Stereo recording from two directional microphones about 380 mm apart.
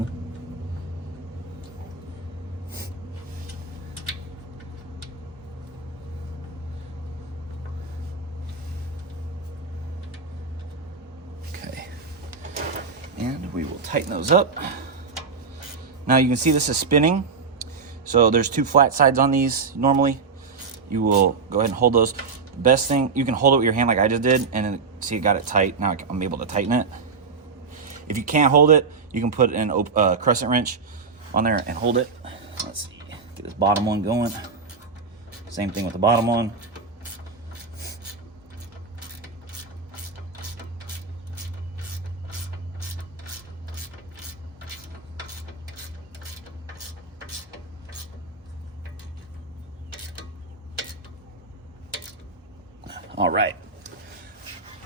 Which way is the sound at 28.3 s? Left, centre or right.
Centre.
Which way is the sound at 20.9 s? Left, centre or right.
Right.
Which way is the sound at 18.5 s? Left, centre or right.
Right.